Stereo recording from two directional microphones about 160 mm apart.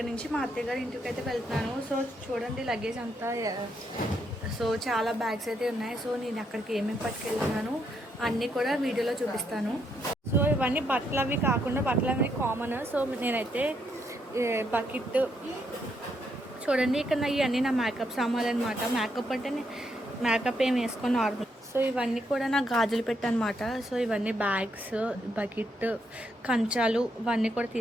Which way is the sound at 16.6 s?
5° right (ahead or behind).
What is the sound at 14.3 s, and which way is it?
Speech, 15° right (ahead or behind).